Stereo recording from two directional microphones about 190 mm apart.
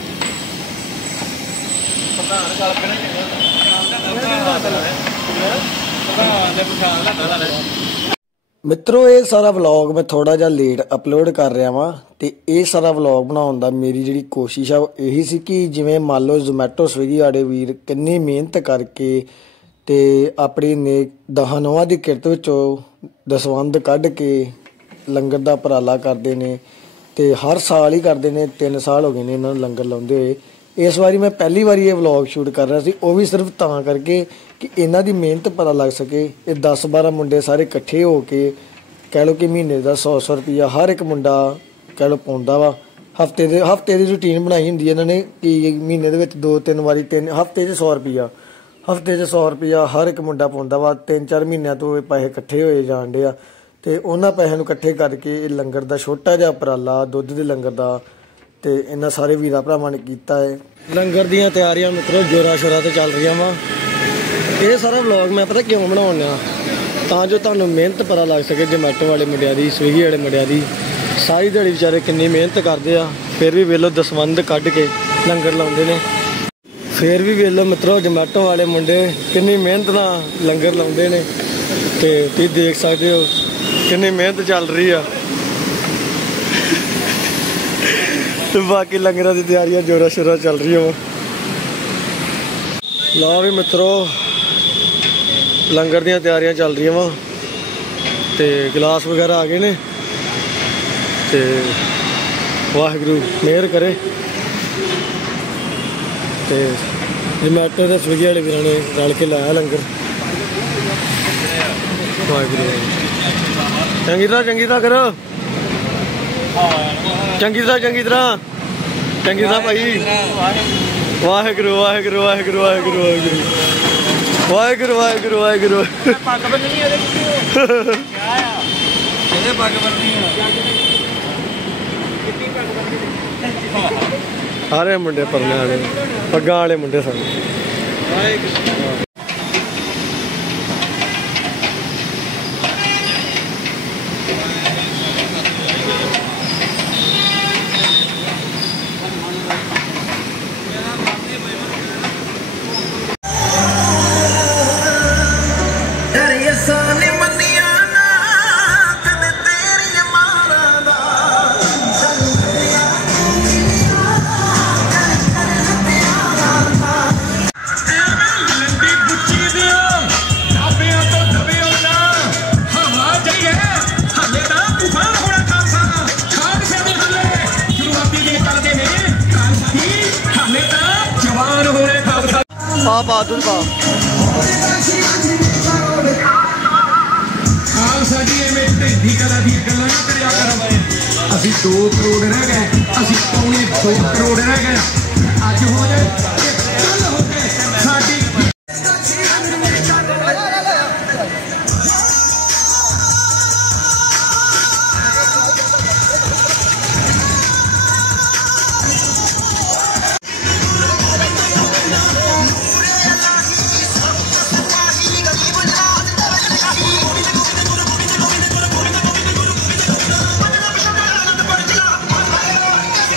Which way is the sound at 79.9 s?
40° left (ahead or behind).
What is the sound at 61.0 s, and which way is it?
Speech, 45° left (ahead or behind).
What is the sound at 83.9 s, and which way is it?
Speech, centre (ahead or behind).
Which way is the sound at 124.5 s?
Centre (ahead or behind).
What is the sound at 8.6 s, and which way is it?
Speech, 30° left (ahead or behind).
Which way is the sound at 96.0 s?
5° left (ahead or behind).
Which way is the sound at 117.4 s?
5° left (ahead or behind).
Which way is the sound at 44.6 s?
30° left (ahead or behind).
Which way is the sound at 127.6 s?
Centre (ahead or behind).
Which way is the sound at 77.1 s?
45° left (ahead or behind).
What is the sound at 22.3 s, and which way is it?
A man's voice, 30° left (ahead or behind).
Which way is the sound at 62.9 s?
45° left (ahead or behind).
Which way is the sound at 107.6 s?
40° left (ahead or behind).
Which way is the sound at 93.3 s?
50° left (ahead or behind).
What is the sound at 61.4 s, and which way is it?
A man's voice, 25° left (ahead or behind).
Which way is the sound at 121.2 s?
Centre (ahead or behind).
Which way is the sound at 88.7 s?
10° left (ahead or behind).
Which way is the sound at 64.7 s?
45° left (ahead or behind).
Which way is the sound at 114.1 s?
10° left (ahead or behind).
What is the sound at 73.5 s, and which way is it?
Speech, 5° left (ahead or behind).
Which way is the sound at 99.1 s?
20° left (ahead or behind).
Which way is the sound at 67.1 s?
45° left (ahead or behind).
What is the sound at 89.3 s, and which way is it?
A man's voice, 20° left (ahead or behind).